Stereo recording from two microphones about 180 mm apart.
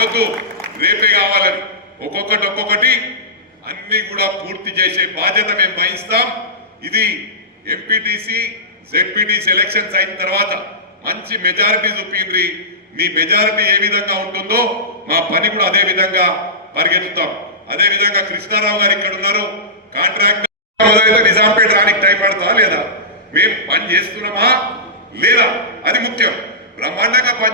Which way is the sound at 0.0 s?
60° right (ahead or behind).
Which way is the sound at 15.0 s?
60° right (ahead or behind).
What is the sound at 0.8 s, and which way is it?
A man's voice, 60° right (ahead or behind).